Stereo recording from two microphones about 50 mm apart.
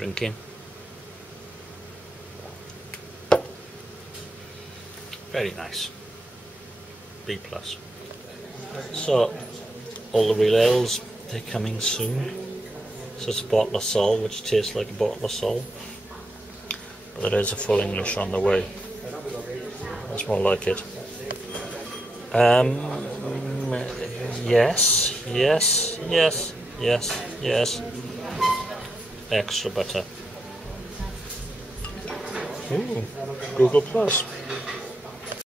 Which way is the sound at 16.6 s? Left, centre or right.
Left.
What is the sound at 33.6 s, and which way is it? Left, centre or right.
Speech, left.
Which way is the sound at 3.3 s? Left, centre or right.
Centre.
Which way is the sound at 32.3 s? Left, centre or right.
Centre.